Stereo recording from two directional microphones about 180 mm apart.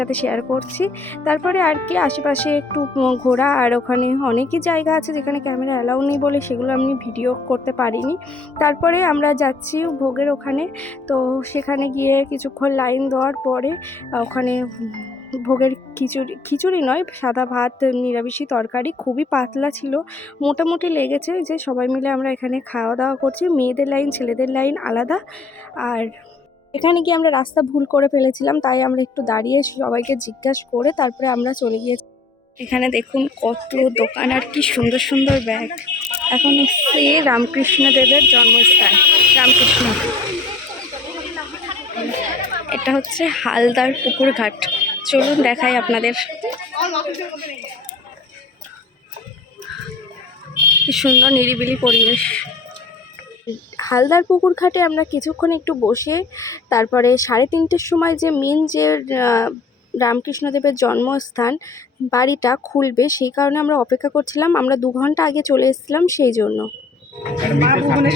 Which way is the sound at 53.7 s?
20° left (ahead or behind).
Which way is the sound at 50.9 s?
5° right (ahead or behind).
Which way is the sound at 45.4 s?
Centre (ahead or behind).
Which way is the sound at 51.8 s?
10° left (ahead or behind).